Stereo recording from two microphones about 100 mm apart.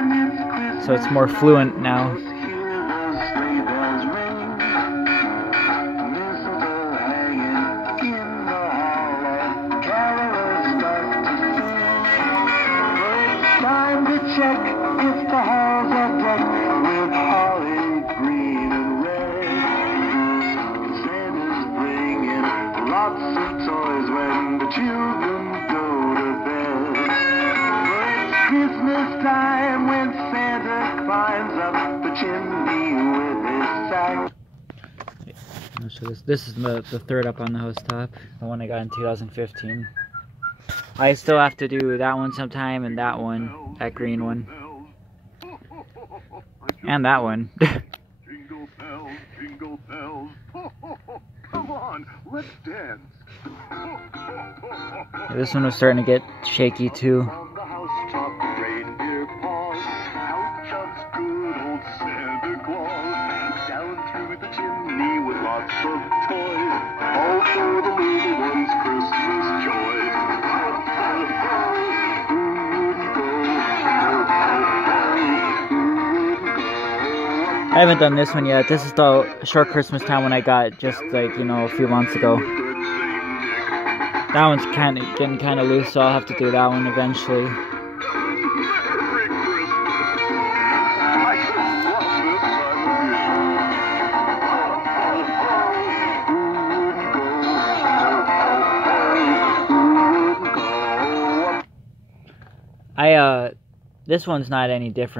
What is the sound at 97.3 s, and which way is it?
Music, 45° left (ahead or behind).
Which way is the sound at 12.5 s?
25° left (ahead or behind).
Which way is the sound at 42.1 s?
Centre (ahead or behind).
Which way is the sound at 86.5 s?
40° left (ahead or behind).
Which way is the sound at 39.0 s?
25° right (ahead or behind).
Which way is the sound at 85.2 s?
75° left (ahead or behind).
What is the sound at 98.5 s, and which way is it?
Music, 40° left (ahead or behind).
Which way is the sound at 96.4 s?
40° left (ahead or behind).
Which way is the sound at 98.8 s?
20° left (ahead or behind).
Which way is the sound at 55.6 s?
15° left (ahead or behind).